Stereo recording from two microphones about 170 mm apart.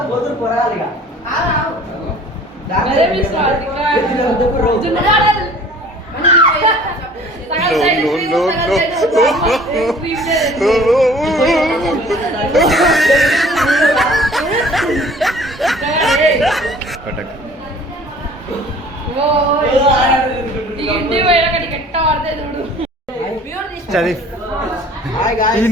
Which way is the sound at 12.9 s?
Centre (ahead or behind).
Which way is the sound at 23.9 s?
Centre (ahead or behind).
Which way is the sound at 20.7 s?
35° right (ahead or behind).